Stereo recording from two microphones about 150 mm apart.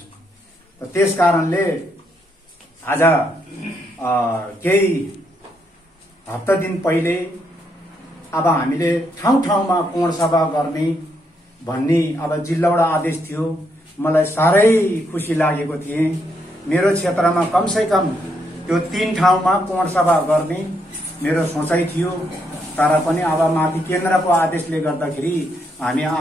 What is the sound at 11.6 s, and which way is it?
A man's voice, 20° left (ahead or behind).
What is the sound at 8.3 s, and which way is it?
Speech, 15° left (ahead or behind).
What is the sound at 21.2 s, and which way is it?
A man's voice, 10° left (ahead or behind).